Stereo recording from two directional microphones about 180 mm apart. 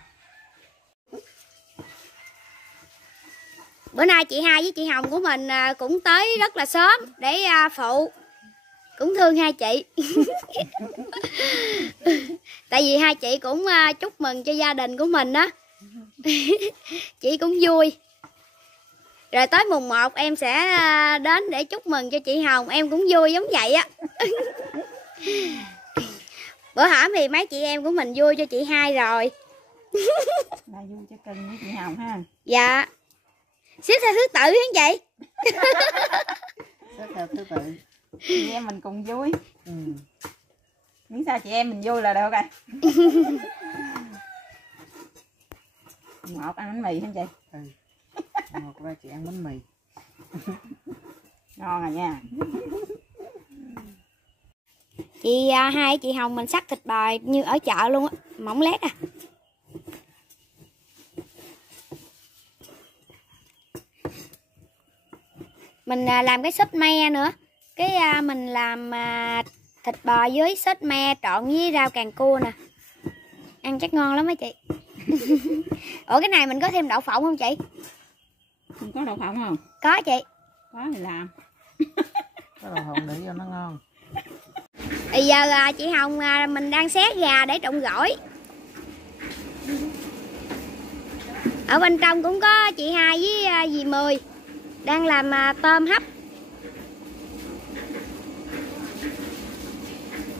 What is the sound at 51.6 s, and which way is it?
A woman's voice, centre (ahead or behind).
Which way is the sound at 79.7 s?
5° left (ahead or behind).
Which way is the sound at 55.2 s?
5° right (ahead or behind).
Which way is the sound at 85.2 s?
Centre (ahead or behind).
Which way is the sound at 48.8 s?
20° right (ahead or behind).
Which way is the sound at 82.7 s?
15° left (ahead or behind).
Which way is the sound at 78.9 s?
40° left (ahead or behind).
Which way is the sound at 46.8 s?
25° right (ahead or behind).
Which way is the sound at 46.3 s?
Centre (ahead or behind).